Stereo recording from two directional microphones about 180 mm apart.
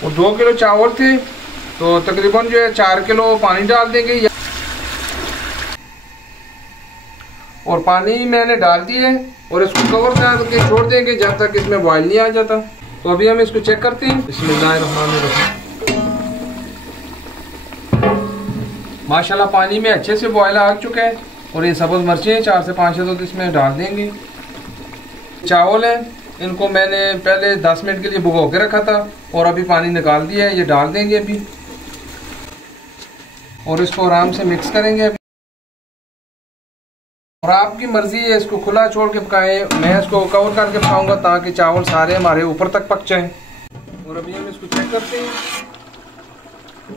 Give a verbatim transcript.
और दो किलो चावल थे तो तकरीबन जो है चार किलो पानी डाल देंगे। और पानी मैंने डाल दिया है और इसको कवर करके छोड़ देंगे जब तक इसमें बॉयल नहीं आ जाता। तो अभी हम इसको चेक करते हैं। बिस्मिल्लाहिर्रहमानिर्रहीम। माशाल्लाह पानी में अच्छे से बॉयल आ चुका है। और ये सब्ज़ मिर्चें चार से पाँच है तो इसमें डाल देंगे। चावल है, इनको मैंने पहले दस मिनट के लिए भिगो के रखा था और अभी पानी निकाल दिया है, ये डाल देंगे अभी और इसको आराम से मिक्स करेंगे अभी। और आपकी मर्जी है इसको खुला छोड़ के पकाएं, मैं इसको कवर करके पकाऊंगा ताकि चावल सारे हमारे ऊपर तक पक जाएं। और अभी हम इसको चेक करते हैं।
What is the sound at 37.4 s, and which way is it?
Speech, 25° left (ahead or behind).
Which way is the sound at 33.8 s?
5° left (ahead or behind).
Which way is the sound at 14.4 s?
5° left (ahead or behind).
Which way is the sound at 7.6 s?
15° left (ahead or behind).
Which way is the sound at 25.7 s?
Centre (ahead or behind).